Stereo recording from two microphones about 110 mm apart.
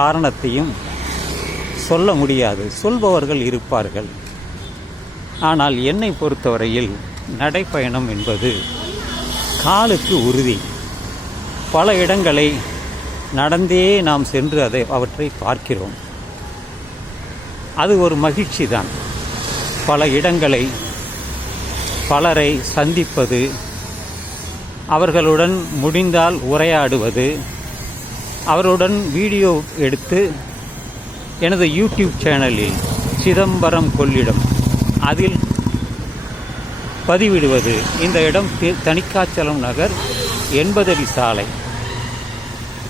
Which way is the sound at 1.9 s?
25° left (ahead or behind).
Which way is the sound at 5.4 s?
10° left (ahead or behind).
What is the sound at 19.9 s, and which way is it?
Speech, 15° left (ahead or behind).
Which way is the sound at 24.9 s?
10° left (ahead or behind).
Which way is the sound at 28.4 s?
10° left (ahead or behind).